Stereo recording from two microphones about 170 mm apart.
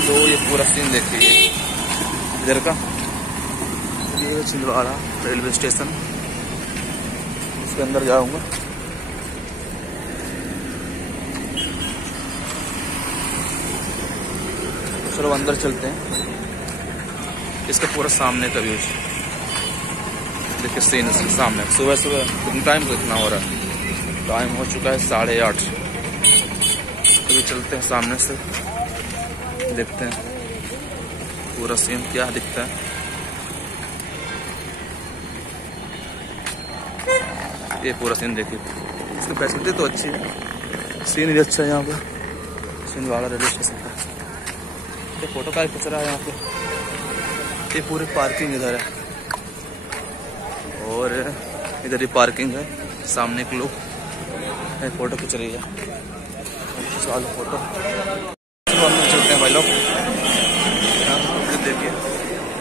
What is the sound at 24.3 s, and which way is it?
Speech, centre (ahead or behind).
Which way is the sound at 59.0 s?
Centre (ahead or behind).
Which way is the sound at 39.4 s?
20° left (ahead or behind).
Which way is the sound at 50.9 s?
10° left (ahead or behind).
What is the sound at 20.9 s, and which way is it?
Speech, 5° left (ahead or behind).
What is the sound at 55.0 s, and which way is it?
Speech, 10° left (ahead or behind).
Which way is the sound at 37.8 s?
5° left (ahead or behind).